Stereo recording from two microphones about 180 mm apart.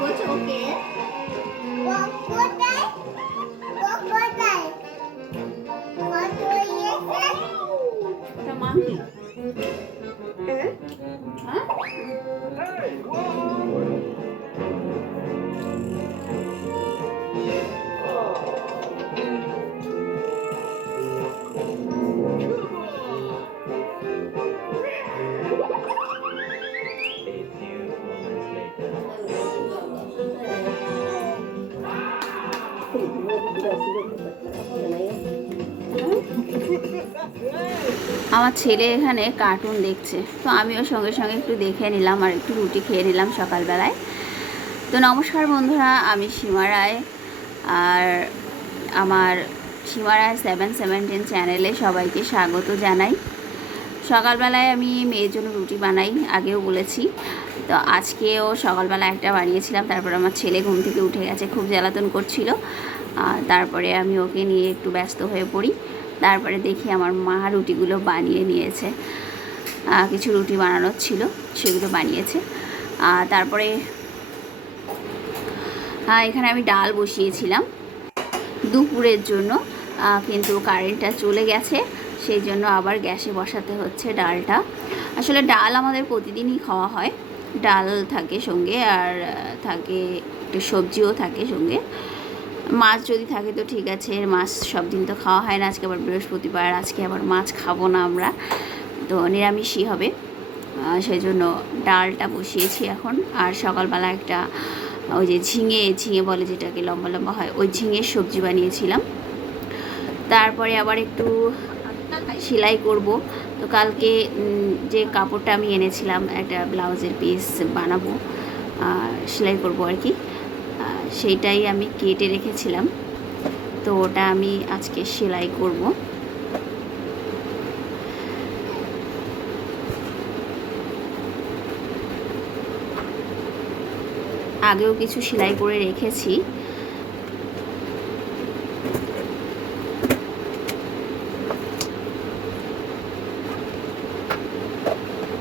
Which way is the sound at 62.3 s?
5° right (ahead or behind).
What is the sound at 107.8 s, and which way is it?
A woman's voice, centre (ahead or behind).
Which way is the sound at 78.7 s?
5° right (ahead or behind).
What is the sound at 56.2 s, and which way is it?
A woman's voice, 5° right (ahead or behind).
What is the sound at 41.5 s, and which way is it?
A woman's voice, 5° right (ahead or behind).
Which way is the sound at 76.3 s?
5° right (ahead or behind).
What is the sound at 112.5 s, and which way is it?
A woman's voice, centre (ahead or behind).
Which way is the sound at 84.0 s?
5° right (ahead or behind).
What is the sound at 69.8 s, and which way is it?
Speech, 5° right (ahead or behind).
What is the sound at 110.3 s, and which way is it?
A woman's voice, 5° right (ahead or behind).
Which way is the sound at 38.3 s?
5° right (ahead or behind).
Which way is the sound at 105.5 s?
Centre (ahead or behind).